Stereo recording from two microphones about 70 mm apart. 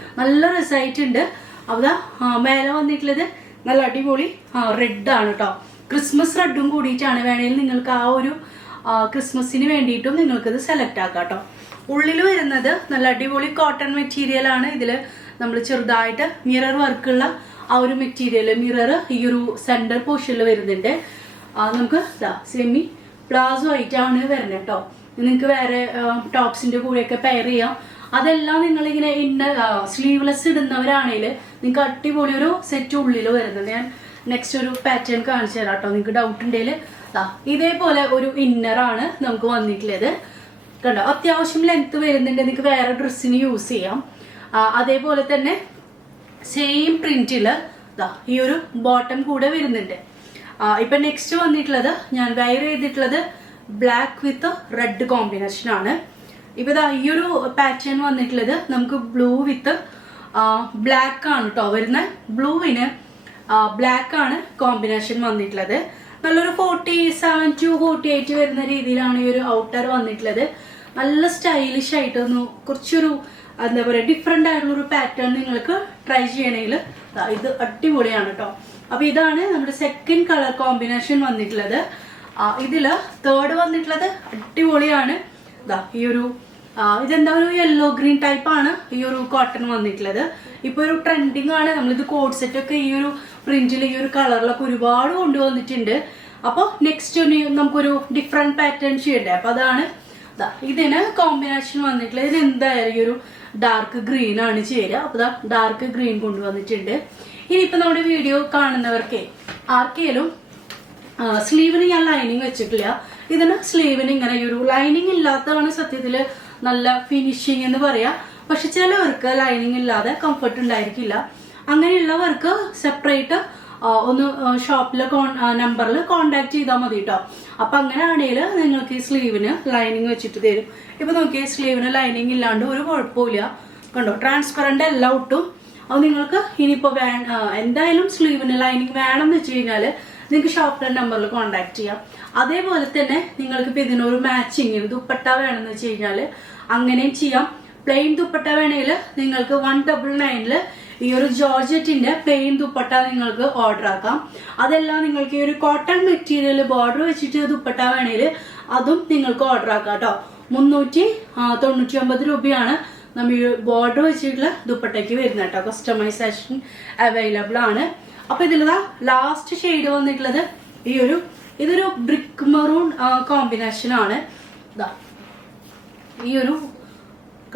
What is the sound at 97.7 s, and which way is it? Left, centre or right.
A woman's voice, centre.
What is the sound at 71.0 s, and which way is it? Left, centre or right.
A woman's voice, centre.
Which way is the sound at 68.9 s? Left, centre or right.
Left.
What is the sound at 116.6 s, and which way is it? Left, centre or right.
A woman's voice, centre.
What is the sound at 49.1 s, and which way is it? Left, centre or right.
A woman's voice, centre.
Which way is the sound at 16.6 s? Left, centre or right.
Centre.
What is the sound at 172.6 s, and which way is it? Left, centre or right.
Speech, centre.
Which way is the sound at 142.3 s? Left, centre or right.
Centre.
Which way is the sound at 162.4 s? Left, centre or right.
Centre.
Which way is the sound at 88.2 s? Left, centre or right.
Centre.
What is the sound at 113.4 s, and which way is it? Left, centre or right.
A woman's voice, centre.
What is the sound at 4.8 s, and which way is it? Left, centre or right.
A woman's voice, centre.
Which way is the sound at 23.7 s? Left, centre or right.
Centre.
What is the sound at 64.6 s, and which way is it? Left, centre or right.
A woman's voice, centre.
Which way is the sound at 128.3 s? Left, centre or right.
Left.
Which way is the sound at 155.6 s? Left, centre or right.
Centre.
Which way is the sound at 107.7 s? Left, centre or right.
Centre.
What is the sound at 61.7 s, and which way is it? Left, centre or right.
A woman's voice, centre.